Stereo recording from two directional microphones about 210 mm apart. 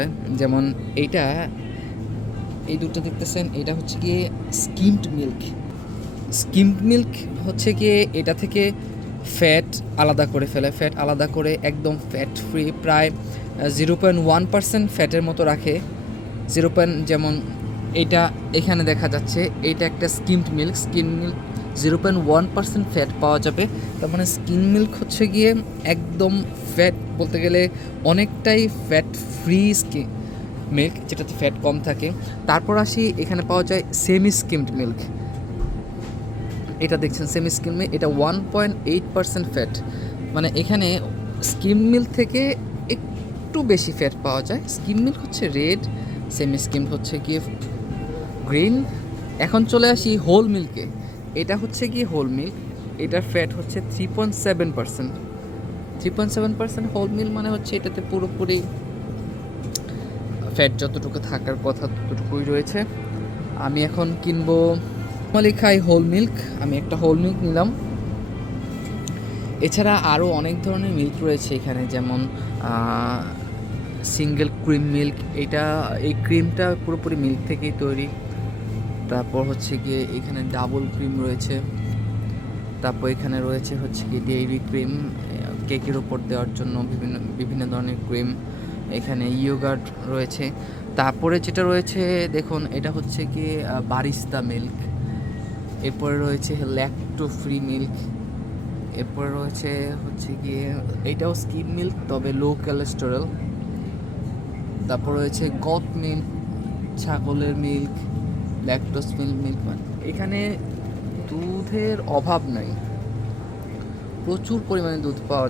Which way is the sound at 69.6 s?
35° left (ahead or behind).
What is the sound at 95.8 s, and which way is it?
Speech, 15° right (ahead or behind).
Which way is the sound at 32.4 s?
15° left (ahead or behind).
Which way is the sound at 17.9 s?
30° left (ahead or behind).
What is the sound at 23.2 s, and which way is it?
Speech, 25° left (ahead or behind).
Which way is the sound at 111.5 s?
10° left (ahead or behind).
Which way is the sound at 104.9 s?
15° right (ahead or behind).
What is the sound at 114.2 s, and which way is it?
Speech, 20° left (ahead or behind).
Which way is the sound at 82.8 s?
10° right (ahead or behind).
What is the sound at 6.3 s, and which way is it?
A man's voice, 40° left (ahead or behind).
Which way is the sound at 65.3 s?
45° left (ahead or behind).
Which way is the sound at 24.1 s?
45° left (ahead or behind).